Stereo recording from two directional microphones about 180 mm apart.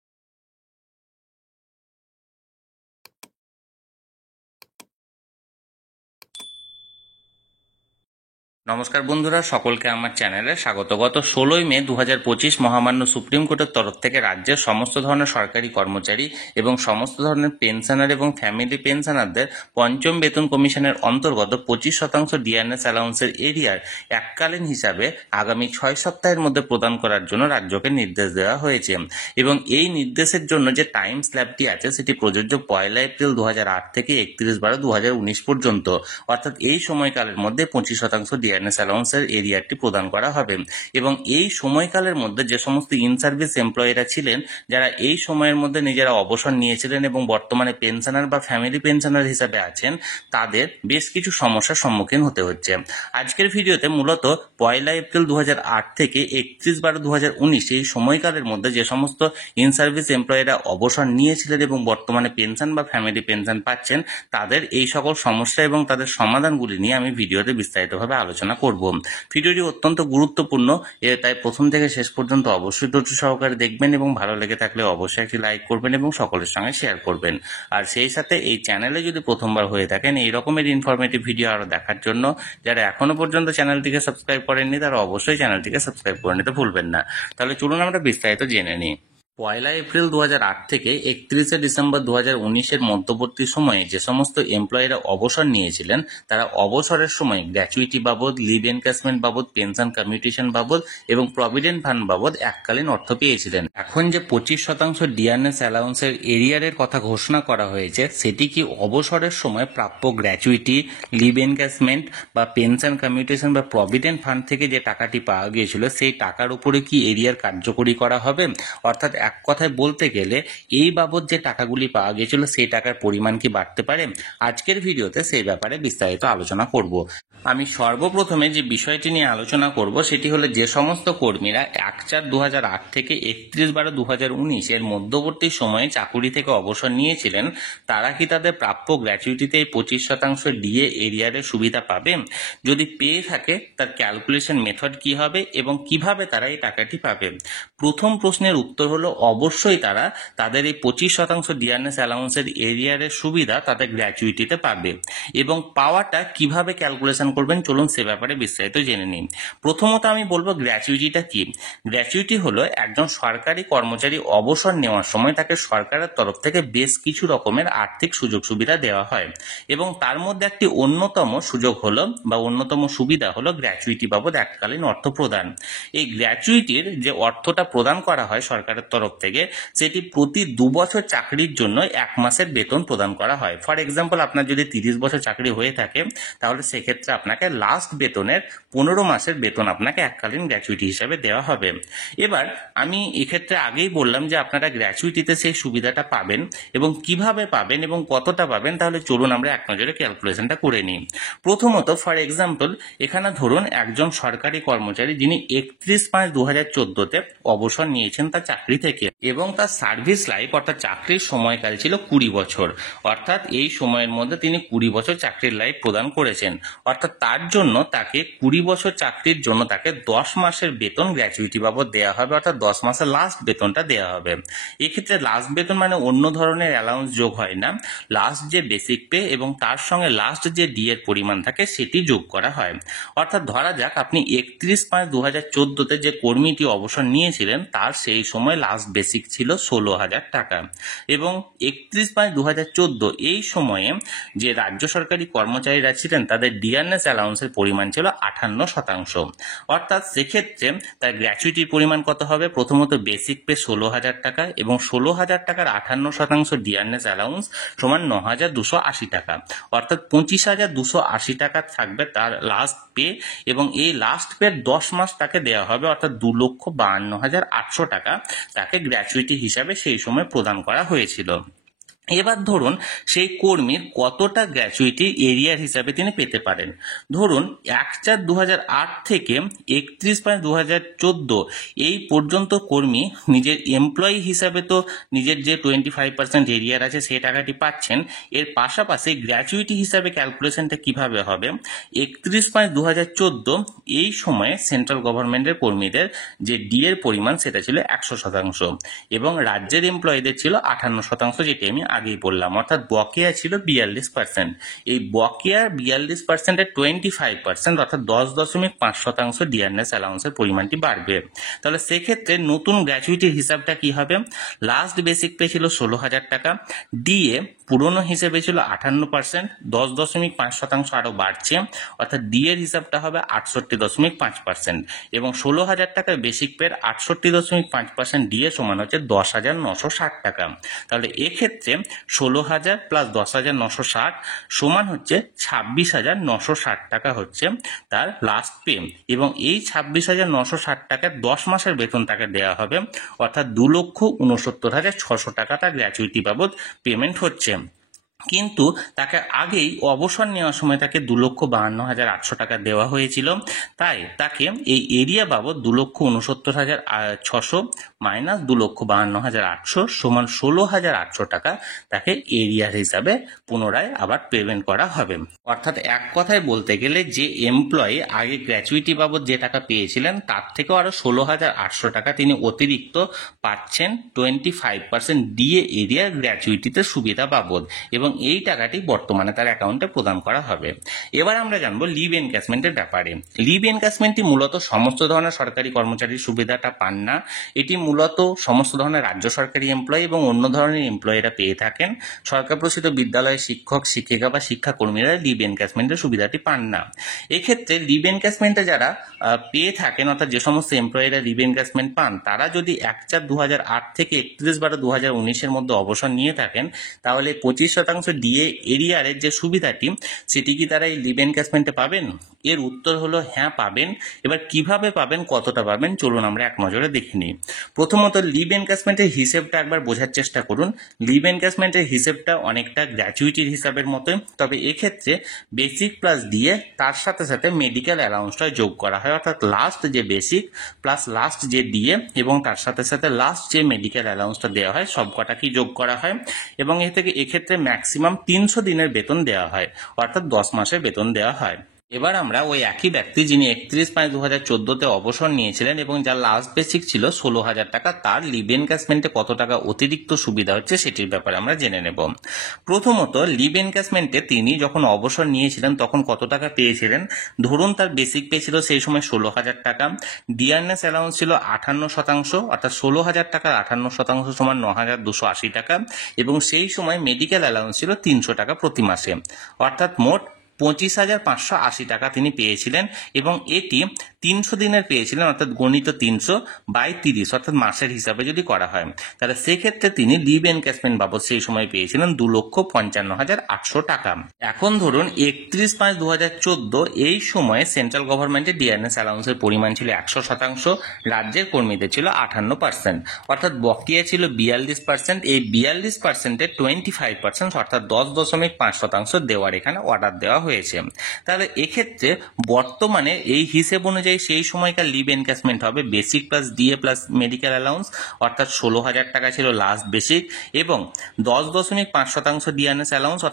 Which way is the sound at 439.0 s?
35° right (ahead or behind).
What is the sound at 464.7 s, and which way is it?
Speech, 45° right (ahead or behind).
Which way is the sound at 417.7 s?
20° right (ahead or behind).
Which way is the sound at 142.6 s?
30° right (ahead or behind).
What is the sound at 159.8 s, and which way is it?
Speech, 30° right (ahead or behind).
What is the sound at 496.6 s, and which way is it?
Speech, 45° right (ahead or behind).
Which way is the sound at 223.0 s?
40° right (ahead or behind).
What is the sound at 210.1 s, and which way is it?
A man's voice, 40° right (ahead or behind).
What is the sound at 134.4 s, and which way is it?
Speech, 20° right (ahead or behind).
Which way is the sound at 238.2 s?
30° right (ahead or behind).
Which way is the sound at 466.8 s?
20° right (ahead or behind).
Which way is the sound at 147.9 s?
45° right (ahead or behind).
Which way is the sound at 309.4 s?
30° right (ahead or behind).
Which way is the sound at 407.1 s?
20° right (ahead or behind).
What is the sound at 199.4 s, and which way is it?
Speech, 25° right (ahead or behind).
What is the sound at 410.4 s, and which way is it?
Speech, 25° right (ahead or behind).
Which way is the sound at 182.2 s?
20° right (ahead or behind).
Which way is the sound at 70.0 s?
15° right (ahead or behind).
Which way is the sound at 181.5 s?
35° right (ahead or behind).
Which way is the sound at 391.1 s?
40° right (ahead or behind).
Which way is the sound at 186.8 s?
20° right (ahead or behind).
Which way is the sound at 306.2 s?
10° right (ahead or behind).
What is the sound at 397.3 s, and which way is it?
Speech, 35° right (ahead or behind).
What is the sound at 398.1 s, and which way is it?
Speech, 20° right (ahead or behind).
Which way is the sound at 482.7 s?
25° right (ahead or behind).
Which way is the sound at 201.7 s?
20° right (ahead or behind).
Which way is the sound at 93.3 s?
20° right (ahead or behind).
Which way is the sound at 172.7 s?
40° right (ahead or behind).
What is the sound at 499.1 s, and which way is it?
Speech, 40° right (ahead or behind).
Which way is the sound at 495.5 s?
30° right (ahead or behind).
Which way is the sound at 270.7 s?
50° right (ahead or behind).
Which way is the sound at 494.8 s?
20° right (ahead or behind).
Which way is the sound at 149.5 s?
30° right (ahead or behind).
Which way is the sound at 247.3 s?
30° right (ahead or behind).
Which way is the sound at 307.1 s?
25° right (ahead or behind).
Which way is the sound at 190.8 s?
30° right (ahead or behind).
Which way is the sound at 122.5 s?
25° right (ahead or behind).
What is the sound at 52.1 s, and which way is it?
Speech, 20° right (ahead or behind).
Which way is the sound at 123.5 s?
40° right (ahead or behind).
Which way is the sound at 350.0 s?
30° right (ahead or behind).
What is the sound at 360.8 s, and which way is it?
Speech, 15° right (ahead or behind).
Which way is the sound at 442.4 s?
40° right (ahead or behind).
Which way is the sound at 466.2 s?
20° right (ahead or behind).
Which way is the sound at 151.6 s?
15° right (ahead or behind).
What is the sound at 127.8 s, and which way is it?
Speech, 35° right (ahead or behind).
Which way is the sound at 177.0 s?
15° right (ahead or behind).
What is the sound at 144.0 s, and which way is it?
Speech, 40° right (ahead or behind).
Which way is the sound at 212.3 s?
40° right (ahead or behind).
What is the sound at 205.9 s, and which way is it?
Speech, 15° right (ahead or behind).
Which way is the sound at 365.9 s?
45° right (ahead or behind).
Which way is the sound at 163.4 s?
15° right (ahead or behind).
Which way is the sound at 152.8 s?
35° right (ahead or behind).